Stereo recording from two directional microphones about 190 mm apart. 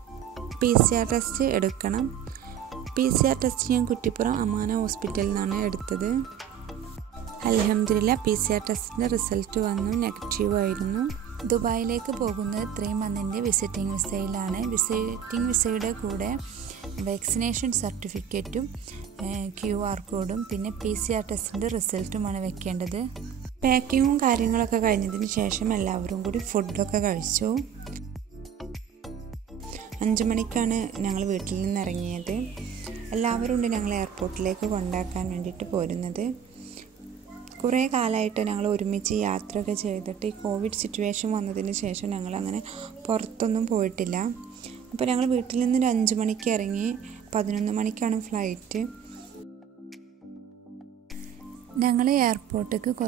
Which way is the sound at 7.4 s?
50° right (ahead or behind).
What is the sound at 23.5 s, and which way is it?
A woman's voice, 50° right (ahead or behind).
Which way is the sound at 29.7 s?
40° right (ahead or behind).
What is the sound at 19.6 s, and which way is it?
Speech, 35° right (ahead or behind).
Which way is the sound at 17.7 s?
40° right (ahead or behind).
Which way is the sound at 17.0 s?
40° right (ahead or behind).